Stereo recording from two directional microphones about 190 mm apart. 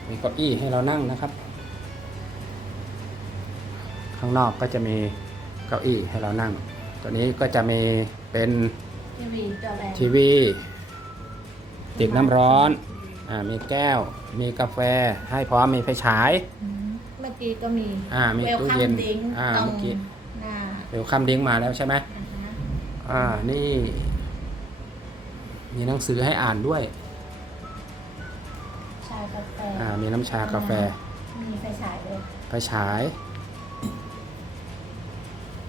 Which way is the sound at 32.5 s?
20° right (ahead or behind).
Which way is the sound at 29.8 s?
20° right (ahead or behind).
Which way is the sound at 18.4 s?
45° right (ahead or behind).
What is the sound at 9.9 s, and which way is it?
Speech, 25° right (ahead or behind).